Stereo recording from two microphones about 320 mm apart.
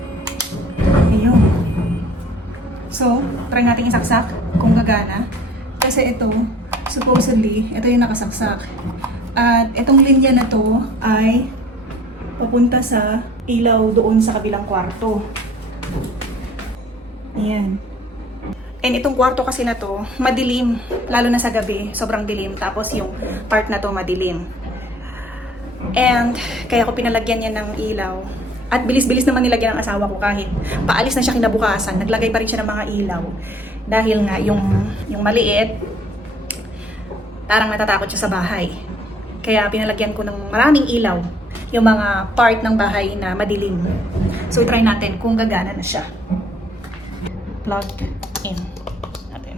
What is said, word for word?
Ayun. So, try natin isaksak kung gagana. Kasi ito, supposedly, ito yung nakasaksak. At itong linya na to ay papunta sa ilaw doon sa kabilang kwarto. Ayan. And itong kwarto kasi na to, madilim. Lalo na sa gabi, sobrang dilim. Tapos yung part na to madilim. And kaya ko pinalagyan niya ng ilaw. At bilis-bilis naman nilagyan ng asawa ko kahit paalis na siya kinabukasan. Naglagay pa rin siya ng mga ilaw. Dahil nga yung, yung maliit, parang natatakot siya sa bahay. Kaya pinalagyan ko ng maraming ilaw yung mga part ng bahay na madilim. So try natin kung gagana na siya. Plug in natin.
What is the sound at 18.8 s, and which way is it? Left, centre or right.
A woman's voice, centre.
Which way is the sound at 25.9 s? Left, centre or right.
Centre.